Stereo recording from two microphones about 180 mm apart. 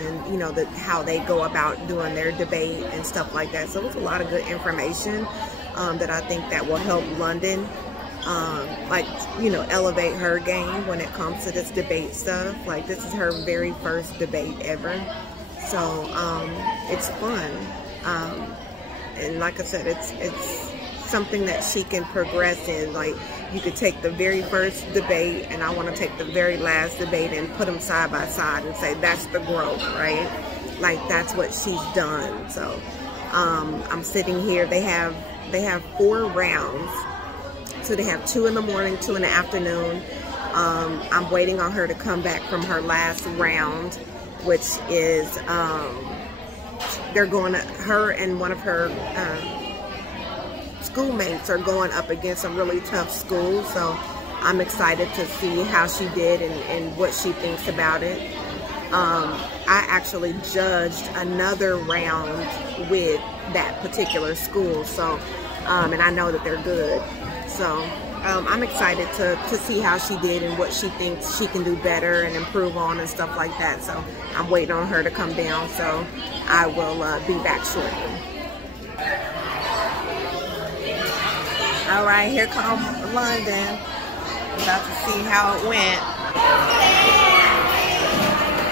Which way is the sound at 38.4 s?
15° right (ahead or behind).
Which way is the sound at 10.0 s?
10° right (ahead or behind).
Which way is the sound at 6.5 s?
10° right (ahead or behind).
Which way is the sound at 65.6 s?
15° right (ahead or behind).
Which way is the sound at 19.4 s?
10° right (ahead or behind).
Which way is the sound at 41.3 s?
15° right (ahead or behind).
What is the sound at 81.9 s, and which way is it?
Speech, 15° right (ahead or behind).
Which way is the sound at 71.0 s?
15° right (ahead or behind).